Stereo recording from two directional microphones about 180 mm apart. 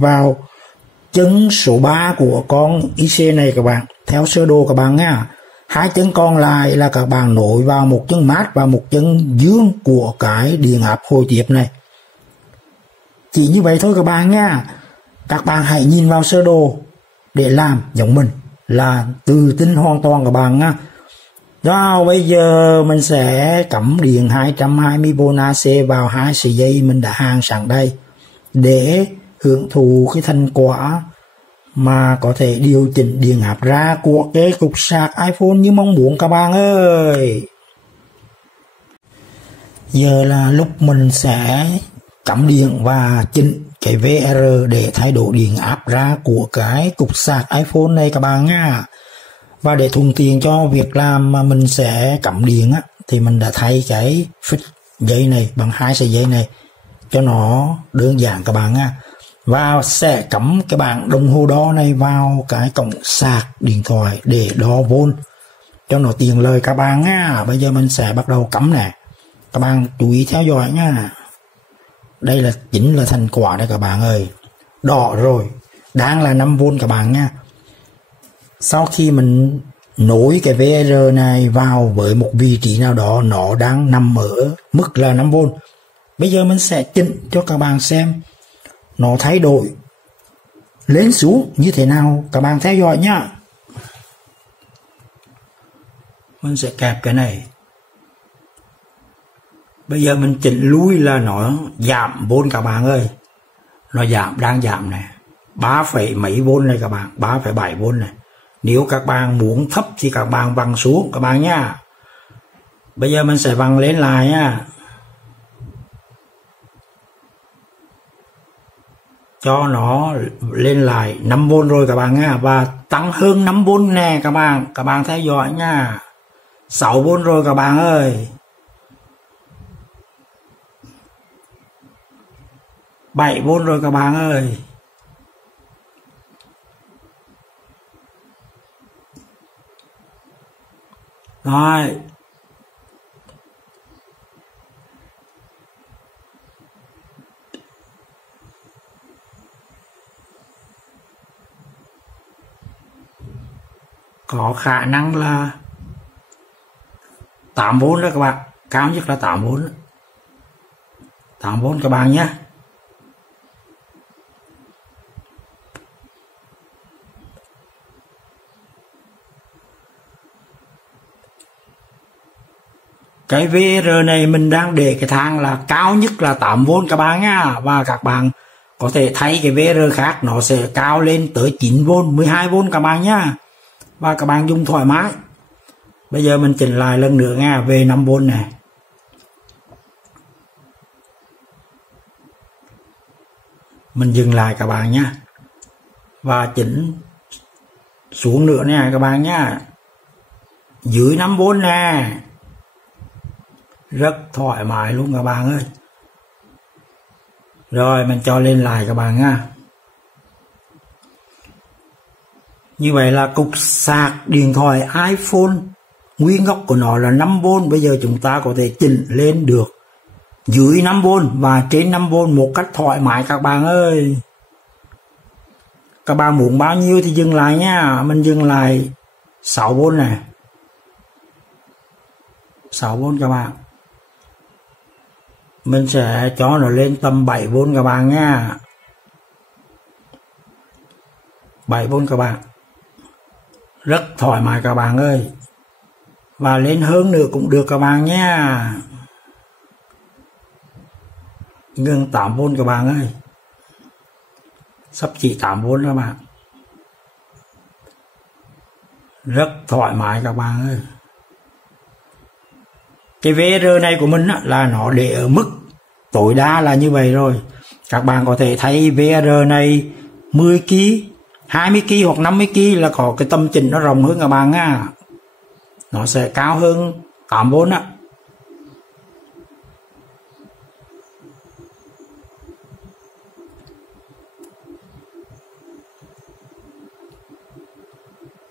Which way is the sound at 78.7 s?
20° left (ahead or behind).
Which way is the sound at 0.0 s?
10° left (ahead or behind).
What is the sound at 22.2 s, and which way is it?
Speech, 20° left (ahead or behind).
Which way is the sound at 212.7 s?
10° left (ahead or behind).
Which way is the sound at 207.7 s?
15° left (ahead or behind).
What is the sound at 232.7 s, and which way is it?
Speech, 10° left (ahead or behind).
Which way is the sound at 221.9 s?
15° left (ahead or behind).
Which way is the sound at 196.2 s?
10° left (ahead or behind).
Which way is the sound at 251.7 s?
10° left (ahead or behind).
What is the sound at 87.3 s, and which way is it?
Speech, 20° left (ahead or behind).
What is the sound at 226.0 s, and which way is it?
Speech, 15° left (ahead or behind).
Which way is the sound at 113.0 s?
10° left (ahead or behind).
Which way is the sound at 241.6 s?
15° left (ahead or behind).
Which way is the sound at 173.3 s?
10° left (ahead or behind).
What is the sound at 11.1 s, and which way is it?
Speech, centre (ahead or behind).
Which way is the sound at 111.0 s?
10° left (ahead or behind).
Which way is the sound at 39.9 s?
25° left (ahead or behind).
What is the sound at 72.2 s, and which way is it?
Speech, 25° left (ahead or behind).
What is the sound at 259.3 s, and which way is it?
Speech, 10° left (ahead or behind).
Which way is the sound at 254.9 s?
10° left (ahead or behind).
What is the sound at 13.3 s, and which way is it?
Speech, 20° left (ahead or behind).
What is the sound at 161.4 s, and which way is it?
Mantra, 10° left (ahead or behind).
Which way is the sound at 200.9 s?
15° left (ahead or behind).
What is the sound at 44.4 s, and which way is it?
Speech, 30° left (ahead or behind).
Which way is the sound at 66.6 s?
15° left (ahead or behind).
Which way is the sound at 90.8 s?
15° left (ahead or behind).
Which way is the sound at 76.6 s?
35° left (ahead or behind).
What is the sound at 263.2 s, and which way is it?
A man's voice, 10° left (ahead or behind).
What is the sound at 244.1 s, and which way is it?
Speech, 10° left (ahead or behind).